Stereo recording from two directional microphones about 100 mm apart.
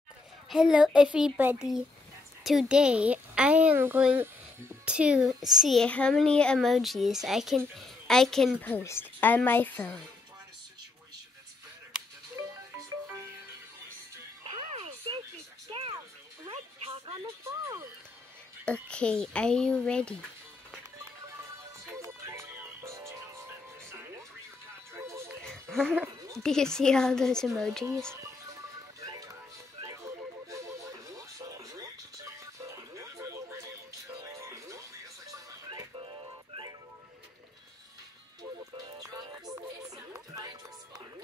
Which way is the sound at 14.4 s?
85° right.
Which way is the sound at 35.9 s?
60° right (ahead or behind).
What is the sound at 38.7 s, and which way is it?
Music, 35° right (ahead or behind).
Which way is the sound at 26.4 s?
5° left (ahead or behind).